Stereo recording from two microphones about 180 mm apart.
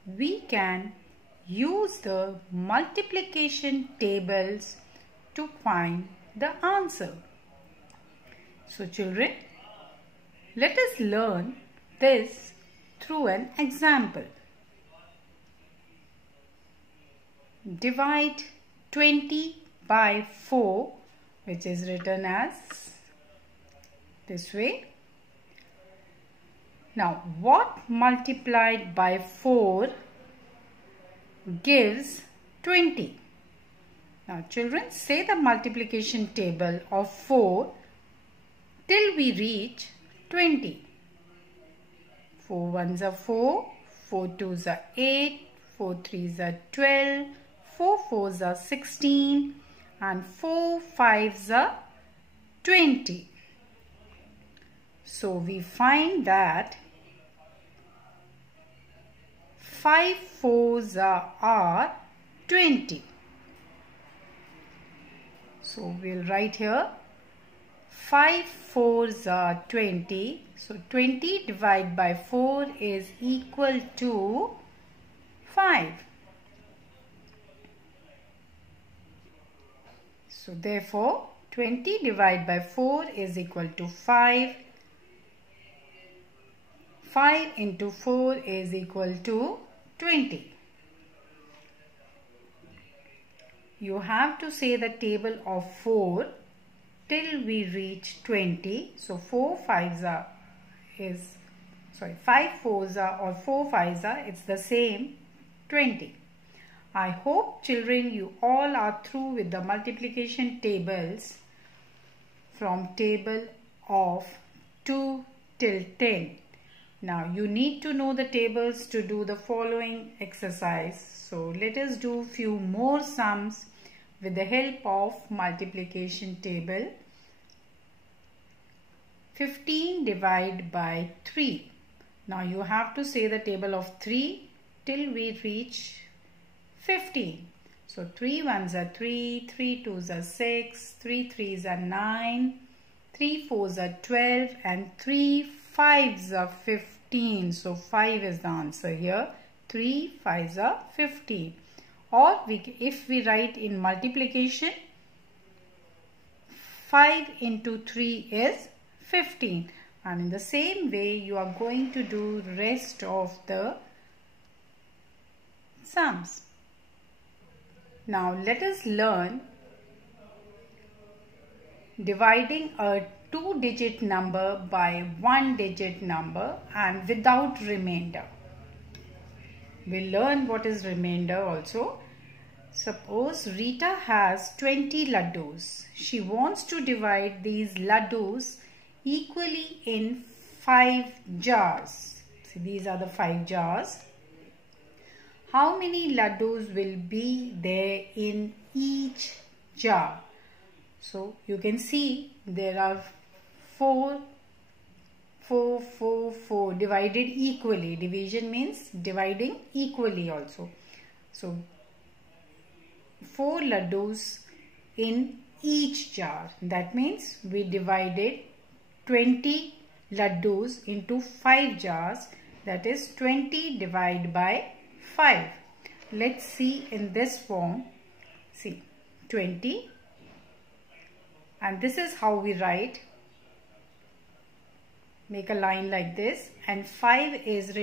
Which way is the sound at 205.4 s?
15° right (ahead or behind).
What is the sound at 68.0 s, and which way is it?
A woman's voice, 15° right (ahead or behind).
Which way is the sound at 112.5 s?
15° right (ahead or behind).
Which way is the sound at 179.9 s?
10° right (ahead or behind).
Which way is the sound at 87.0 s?
15° right (ahead or behind).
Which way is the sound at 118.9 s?
15° right (ahead or behind).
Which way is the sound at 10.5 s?
10° right (ahead or behind).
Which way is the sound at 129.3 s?
15° right (ahead or behind).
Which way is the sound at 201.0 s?
15° right (ahead or behind).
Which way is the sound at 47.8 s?
10° right (ahead or behind).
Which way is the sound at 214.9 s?
15° right (ahead or behind).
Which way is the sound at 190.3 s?
15° right (ahead or behind).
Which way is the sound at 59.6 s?
15° right (ahead or behind).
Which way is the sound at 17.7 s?
15° right (ahead or behind).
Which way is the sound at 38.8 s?
10° right (ahead or behind).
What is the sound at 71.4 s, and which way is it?
A woman's voice, 10° right (ahead or behind).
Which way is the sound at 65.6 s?
10° right (ahead or behind).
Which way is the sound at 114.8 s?
15° right (ahead or behind).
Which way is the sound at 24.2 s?
15° right (ahead or behind).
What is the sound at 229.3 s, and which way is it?
A woman's voice, 15° right (ahead or behind).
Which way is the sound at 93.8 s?
10° right (ahead or behind).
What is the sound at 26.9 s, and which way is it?
A woman's voice, 10° right (ahead or behind).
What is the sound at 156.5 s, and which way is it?
A woman's voice, 20° right (ahead or behind).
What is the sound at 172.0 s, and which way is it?
A woman's voice, 15° right (ahead or behind).